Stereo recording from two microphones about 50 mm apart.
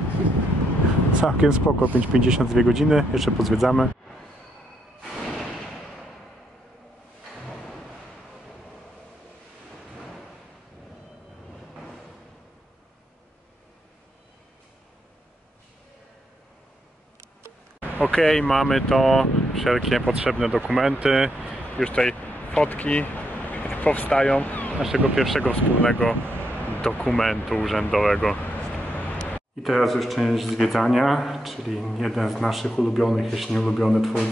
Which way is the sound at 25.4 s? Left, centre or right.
Left.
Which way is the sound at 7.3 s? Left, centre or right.
Centre.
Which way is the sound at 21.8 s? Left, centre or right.
Centre.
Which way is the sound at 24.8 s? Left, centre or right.
Centre.